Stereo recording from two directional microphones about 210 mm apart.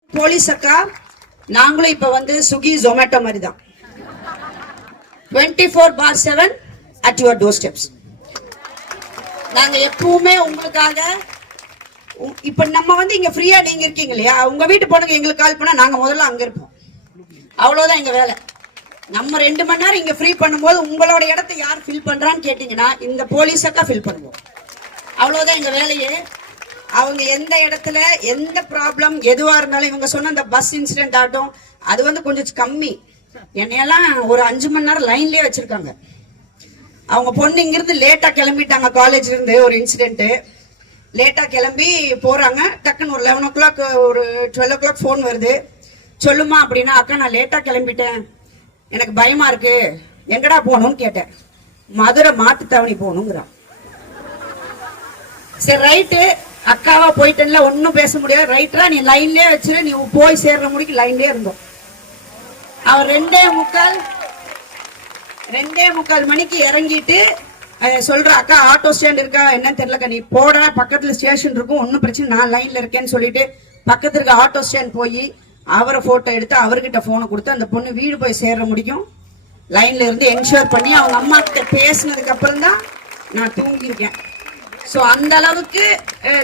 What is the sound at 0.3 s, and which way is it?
A woman's voice, 25° left (ahead or behind).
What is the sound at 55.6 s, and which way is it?
A woman's voice, 25° left (ahead or behind).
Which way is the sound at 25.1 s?
25° left (ahead or behind).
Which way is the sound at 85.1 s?
25° left (ahead or behind).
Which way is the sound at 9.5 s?
25° left (ahead or behind).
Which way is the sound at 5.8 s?
25° left (ahead or behind).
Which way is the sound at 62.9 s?
25° left (ahead or behind).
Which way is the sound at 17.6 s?
25° left (ahead or behind).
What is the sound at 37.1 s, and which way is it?
A woman's voice, 25° left (ahead or behind).